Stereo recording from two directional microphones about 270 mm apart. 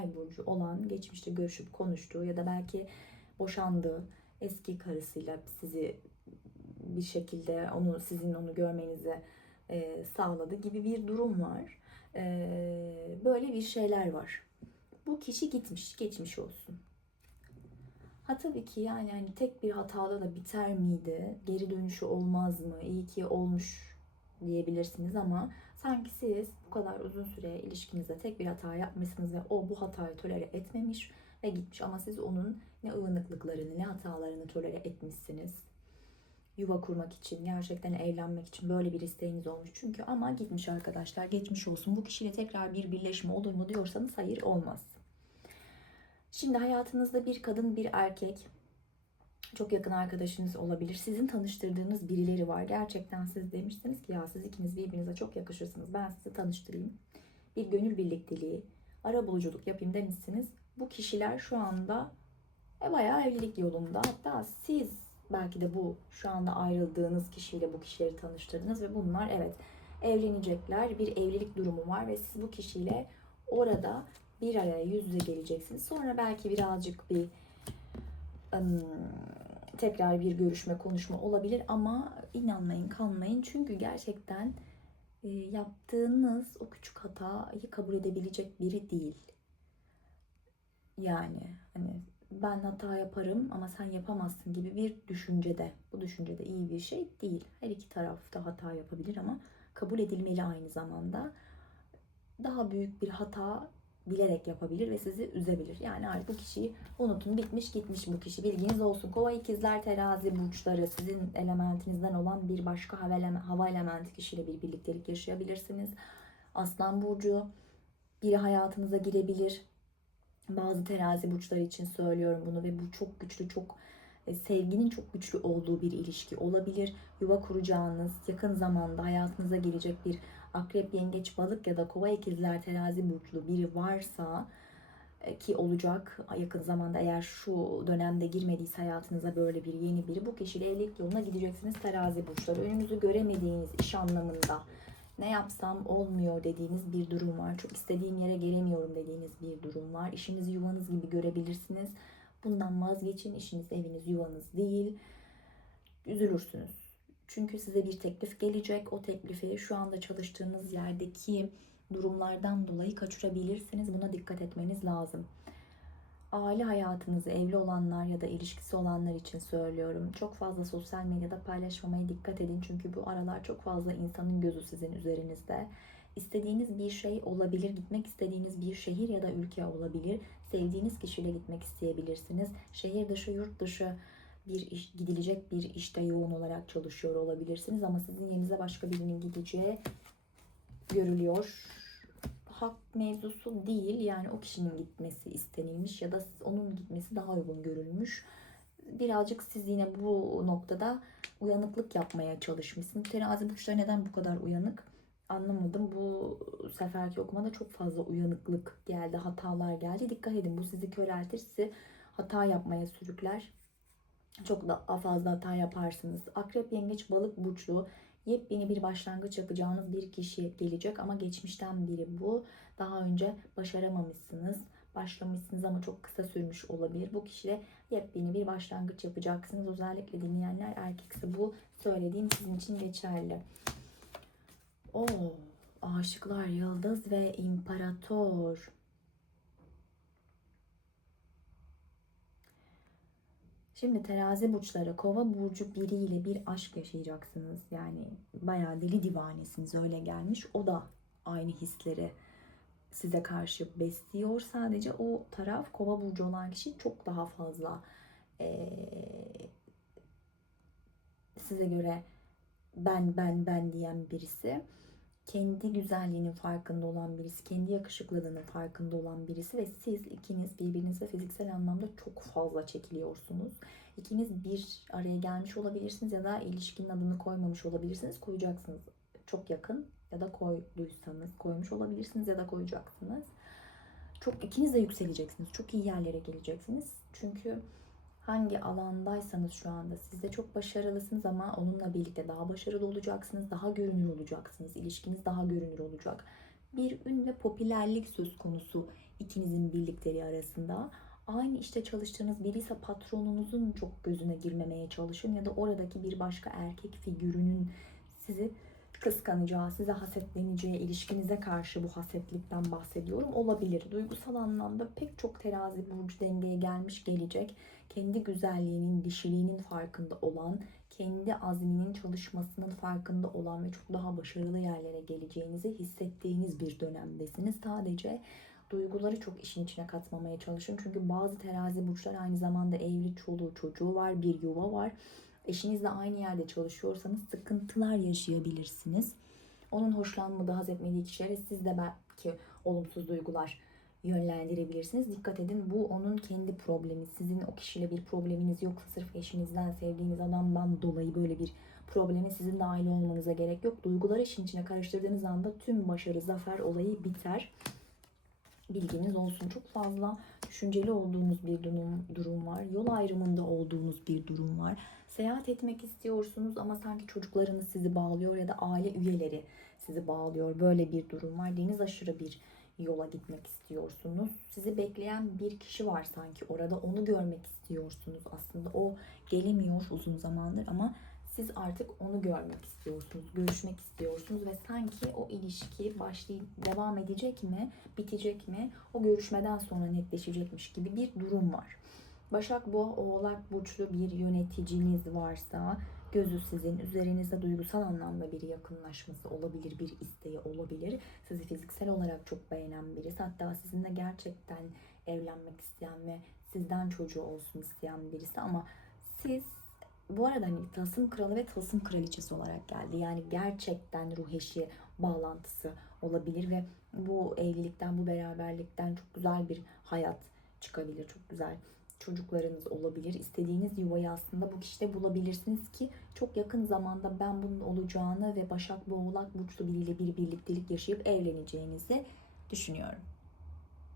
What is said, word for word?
burcu olan, geçmişte görüşüp konuştuğu ya da belki boşandığı eski karısıyla sizi bir şekilde onu sizin onu görmenizi e, sağladı gibi bir durum var. E, böyle bir şeyler var. Bu kişi gitmiş, geçmiş olsun. Ha tabii ki yani, yani tek bir hatayla da biter miydi? Geri dönüşü olmaz mı? İyi ki olmuş diyebilirsiniz ama sanki siz bu kadar uzun süre ilişkinizde tek bir hata yapmışsınız ve o bu hatayı tolere etmemiş ve gitmiş. Ama siz onun ne ığınıklıklarını ne hatalarını tolere etmişsiniz. Yuva kurmak için, gerçekten evlenmek için böyle bir isteğiniz olmuş. Çünkü ama gitmiş arkadaşlar, geçmiş olsun. Bu kişiyle tekrar bir birleşme olur mu diyorsanız hayır, olmaz. Şimdi hayatınızda bir kadın, bir erkek, çok yakın arkadaşınız olabilir. Sizin tanıştırdığınız birileri var. Gerçekten siz demiştiniz ki ya siz ikiniz birbirinize çok yakışırsınız. Ben sizi tanıştırayım. Bir gönül birlikteliği, arabuluculuk yapayım demişsiniz. Bu kişiler şu anda e, bayağı evlilik yolunda. Hatta siz belki de bu şu anda ayrıldığınız kişiyle bu kişileri tanıştırdınız ve bunlar evet evlenecekler. Bir evlilik durumu var ve siz bu kişiyle orada bir araya yüz yüze geleceksiniz. Sonra belki birazcık bir ım, tekrar bir görüşme, konuşma olabilir ama inanmayın, kanmayın. Çünkü gerçekten e, yaptığınız o küçük hatayı kabul edebilecek biri değil. Yani hani ben hata yaparım ama sen yapamazsın gibi bir düşüncede. Bu düşüncede iyi bir şey değil. Her iki taraf da hata yapabilir ama kabul edilmeli aynı zamanda. Daha büyük bir hata bilerek yapabilir ve sizi üzebilir. Yani artık bu kişiyi unutun, bitmiş gitmiş bu kişi. Bilginiz olsun. Kova, ikizler, terazi burçları, sizin elementinizden olan bir başka hava elementi kişiyle bir birliktelik yaşayabilirsiniz. Aslan burcu biri hayatınıza girebilir. Bazı terazi burçları için söylüyorum bunu ve bu çok güçlü, çok sevginin çok güçlü olduğu bir ilişki olabilir. Yuva kuracağınız, yakın zamanda hayatınıza gelecek bir akrep, yengeç, balık ya da kova, ikizler, terazi burçlu biri varsa ki olacak yakın zamanda, eğer şu dönemde girmediyse hayatınıza böyle bir yeni biri, bu kişiyle evlilik yoluna gideceksiniz terazi burçları. Önünüzü göremediğiniz iş anlamında, ne yapsam olmuyor dediğiniz bir durum var. Çok istediğim yere gelemiyorum dediğiniz bir durum var. İşinizi yuvanız gibi görebilirsiniz. Bundan vazgeçin. İşiniz eviniz yuvanız değil. Üzülürsünüz. Çünkü size bir teklif gelecek. O teklifi şu anda çalıştığınız yerdeki durumlardan dolayı kaçırabilirsiniz. Buna dikkat etmeniz lazım. Aile hayatınızı, evli olanlar ya da ilişkisi olanlar için söylüyorum. Çok fazla sosyal medyada paylaşmamaya dikkat edin. Çünkü bu aralar çok fazla insanın gözü sizin üzerinizde. İstediğiniz bir şey olabilir, gitmek istediğiniz bir şehir ya da ülke olabilir. Sevdiğiniz kişiyle gitmek isteyebilirsiniz. Şehir dışı, yurt dışı bir iş, gidilecek bir işte yoğun olarak çalışıyor olabilirsiniz. Ama sizin yerinize başka birinin gideceği görülüyor. Hak mevzusu değil, yani o kişinin gitmesi istenilmiş ya da onun gitmesi daha uygun görülmüş. Birazcık siz yine bu noktada uyanıklık yapmaya çalışmışsınız. Terazi burçları neden bu kadar uyanık anlamadım. Bu seferki okumada çok fazla uyanıklık geldi, hatalar geldi. Dikkat edin, bu sizi köreltir, sizi hata yapmaya sürükler. Çok daha fazla hata yaparsınız. Akrep, yengeç, balık burçlu yepyeni bir başlangıç yapacağınız bir kişi gelecek ama geçmişten biri bu. Daha önce başaramamışsınız. Başlamışsınız ama çok kısa sürmüş olabilir. Bu kişiyle yepyeni bir başlangıç yapacaksınız. Özellikle dinleyenler erkekse bu söylediğim sizin için geçerli. Oo, Aşıklar, Yıldız ve İmparator. Şimdi terazi burçları, Kova burcu biriyle bir aşk yaşayacaksınız. Yani bayağı deli divanesiniz, öyle gelmiş. O da aynı hisleri size karşı besliyor. Sadece o taraf, Kova burcu olan kişi çok daha fazla ee, size göre ben ben ben diyen birisi. Kendi güzelliğinin farkında olan birisi, kendi yakışıklılığının farkında olan birisi ve siz ikiniz birbirinize fiziksel anlamda çok fazla çekiliyorsunuz. İkiniz bir araya gelmiş olabilirsiniz ya da ilişkinin adını koymamış olabilirsiniz. Koyacaksınız çok yakın ya da koyduysanız koymuş olabilirsiniz ya da koyacaksınız. Çok ikiniz de yükseleceksiniz. Çok iyi yerlere geleceksiniz. Çünkü hangi alandaysanız şu anda siz de çok başarılısınız ama onunla birlikte daha başarılı olacaksınız. Daha görünür olacaksınız. İlişkiniz daha görünür olacak. Bir ün ve popülerlik söz konusu ikinizin birlikteliği arasında. Aynı işte çalıştığınız biri ise patronunuzun çok gözüne girmemeye çalışın ya da oradaki bir başka erkek figürünün sizi kıskanacağı, size hasetleneceği, ilişkinize karşı bu hasetlikten bahsediyorum, olabilir. Duygusal anlamda pek çok terazi burcu dengeye gelmiş gelecek. Kendi güzelliğinin, dişiliğinin farkında olan, kendi azminin çalışmasının farkında olan ve çok daha başarılı yerlere geleceğinizi hissettiğiniz bir dönemdesiniz. Sadece duyguları çok işin içine katmamaya çalışın. Çünkü bazı terazi burçlar aynı zamanda evli, çoluğu, çocuğu var, bir yuva var. Eşinizle aynı yerde çalışıyorsanız sıkıntılar yaşayabilirsiniz. Onun hoşlanmadığı, haz etmediği kişilere siz de belki olumsuz duygular yönlendirebilirsiniz. Dikkat edin, bu onun kendi problemi. Sizin o kişiyle bir probleminiz yoksa, sırf eşinizden, sevdiğiniz adamdan dolayı böyle bir problemi sizin dahil olmanıza gerek yok. Duyguları işin içine karıştırdığınız anda tüm başarı, zafer olayı biter. Bilginiz olsun. Çok fazla düşünceli olduğunuz bir durum, durum var. Yol ayrımında olduğunuz bir durum var. Seyahat etmek istiyorsunuz ama sanki çocuklarınız sizi bağlıyor ya da aile üyeleri sizi bağlıyor. Böyle bir durum var. Deniz aşırı bir yola gitmek istiyorsunuz. Sizi bekleyen bir kişi var sanki orada. Onu görmek istiyorsunuz. Aslında o gelemiyor uzun zamandır ama siz artık onu görmek istiyorsunuz, görüşmek istiyorsunuz ve sanki o ilişki başlayıp devam edecek mi, bitecek mi, o görüşmeden sonra netleşecekmiş gibi bir durum var. Başak, Boğa, Oğlak burçlu bir yöneticiniz varsa gözü sizin üzerinizde, duygusal anlamda bir yakınlaşması olabilir, bir isteği olabilir. Sizi fiziksel olarak çok beğenen birisi, hatta sizinle gerçekten evlenmek isteyen ve sizden çocuğu olsun isteyen birisi ama siz bu arada hani tılsım kralı ve tılsım kraliçesi olarak geldi. Yani gerçekten ruh eşi bağlantısı olabilir ve bu evlilikten, bu beraberlikten çok güzel bir hayat çıkabilir. Çok güzel çocuklarınız olabilir. İstediğiniz yuvayı aslında bu kişide bulabilirsiniz ki çok yakın zamanda ben bunun olacağını ve Başak, Boğa, Oğlak burçlu biriyle bir birliktelik yaşayıp evleneceğinizi düşünüyorum.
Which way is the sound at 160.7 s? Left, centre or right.
Left.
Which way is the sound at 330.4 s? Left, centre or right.
Left.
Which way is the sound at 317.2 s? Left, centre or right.
Left.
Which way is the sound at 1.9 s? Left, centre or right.
Left.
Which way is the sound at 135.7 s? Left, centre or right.
Left.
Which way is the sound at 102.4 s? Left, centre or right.
Left.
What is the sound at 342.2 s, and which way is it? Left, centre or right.
Speech, left.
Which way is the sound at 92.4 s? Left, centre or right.
Left.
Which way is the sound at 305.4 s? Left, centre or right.
Left.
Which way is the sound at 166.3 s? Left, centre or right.
Left.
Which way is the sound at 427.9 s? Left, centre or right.
Left.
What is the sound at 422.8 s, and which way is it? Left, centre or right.
Speech, left.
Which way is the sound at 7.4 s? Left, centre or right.
Left.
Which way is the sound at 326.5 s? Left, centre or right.
Left.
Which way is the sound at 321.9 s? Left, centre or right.
Left.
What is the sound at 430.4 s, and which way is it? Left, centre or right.
Speech, left.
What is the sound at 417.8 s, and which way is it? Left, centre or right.
A woman's voice, left.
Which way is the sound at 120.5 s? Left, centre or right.
Left.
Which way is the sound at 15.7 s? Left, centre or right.
Left.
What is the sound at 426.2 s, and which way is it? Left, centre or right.
Speech, left.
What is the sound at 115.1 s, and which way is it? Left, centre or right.
Speech, left.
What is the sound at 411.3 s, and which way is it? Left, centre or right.
Speech, left.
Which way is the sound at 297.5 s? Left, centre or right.
Left.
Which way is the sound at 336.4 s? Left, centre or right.
Left.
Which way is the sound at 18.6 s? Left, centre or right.
Left.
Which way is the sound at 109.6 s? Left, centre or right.
Left.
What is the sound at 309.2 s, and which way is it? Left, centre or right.
Speech, left.